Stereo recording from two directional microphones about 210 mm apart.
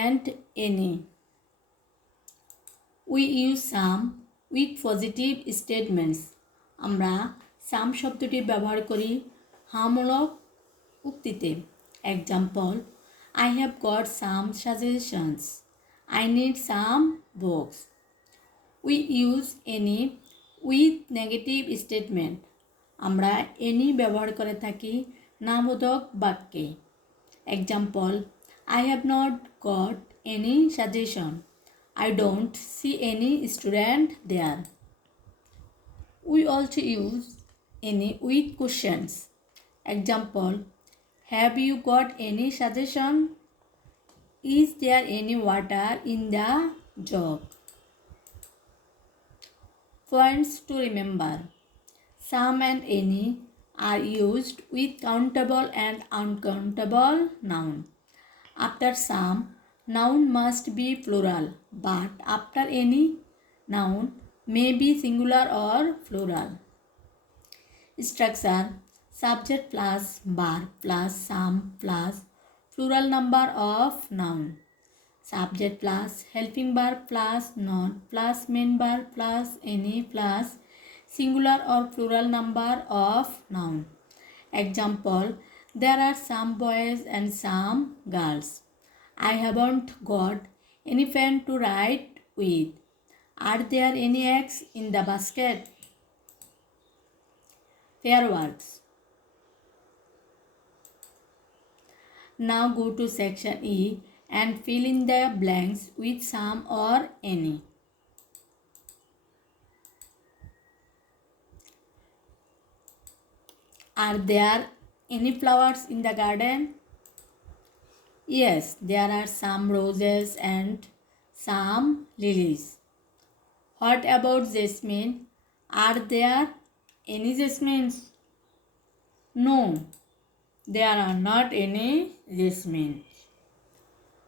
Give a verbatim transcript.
and any. We use some with positive statements. আমরা সাম শব্দটি ব্যবহার করি হামূলক উক্তিতে। Example, I have got some suggestions. I need some books. We use any with negative statement. আমরা any ব্যবহার করে থাকি নামবোধক বাক্যে। Example, I have not got any suggestion. I don't see any student there. We also use any with questions. Example, have you got any suggestion? Is there any water in the jug? Points to remember. Some and any are used with countable and uncountable noun. After some, noun must be plural, but after any, noun may be singular or plural. Structure: subject plus verb plus some plus plural number of noun. Subject plus helping verb plus not plus main verb plus any plus singular or plural number of noun. Example, there are some boys and some girls. I haven't got any pen to write with. Are there any eggs in the basket? Pair words. Now go to section E and fill in the blanks with some or any. Are there any flowers in the garden? Yes, there are some roses and some lilies. What about jasmine? Are there any jasmines? No, there are not any jasmines.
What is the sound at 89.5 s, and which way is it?
Speech, 45° left (ahead or behind).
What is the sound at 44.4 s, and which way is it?
Speech, 45° left (ahead or behind).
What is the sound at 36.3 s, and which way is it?
Speech, 45° left (ahead or behind).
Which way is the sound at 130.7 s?
45° left (ahead or behind).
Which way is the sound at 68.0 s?
45° left (ahead or behind).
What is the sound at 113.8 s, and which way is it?
Speech, 45° left (ahead or behind).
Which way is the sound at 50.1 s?
45° left (ahead or behind).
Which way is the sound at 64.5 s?
45° left (ahead or behind).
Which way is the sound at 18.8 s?
45° left (ahead or behind).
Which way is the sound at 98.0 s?
45° left (ahead or behind).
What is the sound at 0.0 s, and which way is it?
A woman's voice, 40° left (ahead or behind).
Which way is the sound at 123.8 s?
45° left (ahead or behind).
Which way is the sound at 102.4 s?
45° left (ahead or behind).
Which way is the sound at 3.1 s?
40° left (ahead or behind).